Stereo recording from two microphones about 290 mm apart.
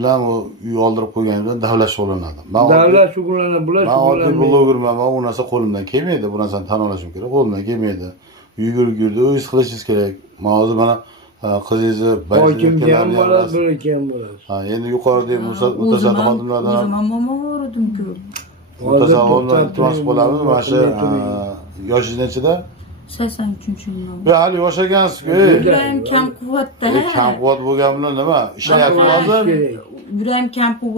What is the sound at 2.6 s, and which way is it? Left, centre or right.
A man's voice, right.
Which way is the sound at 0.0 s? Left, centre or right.
Centre.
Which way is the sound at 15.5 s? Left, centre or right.
Centre.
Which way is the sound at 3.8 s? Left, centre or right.
Centre.